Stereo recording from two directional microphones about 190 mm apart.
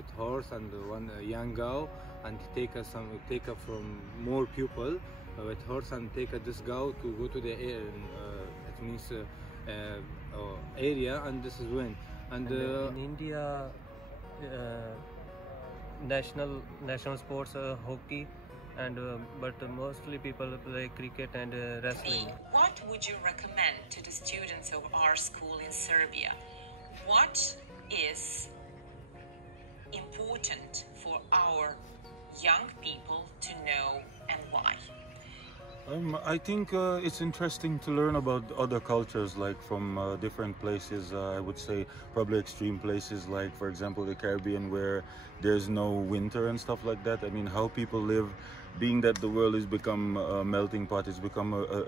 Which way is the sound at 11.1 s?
5° left (ahead or behind).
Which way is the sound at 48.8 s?
15° left (ahead or behind).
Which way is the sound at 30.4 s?
30° right (ahead or behind).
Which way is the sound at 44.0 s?
15° left (ahead or behind).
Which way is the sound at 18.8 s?
15° left (ahead or behind).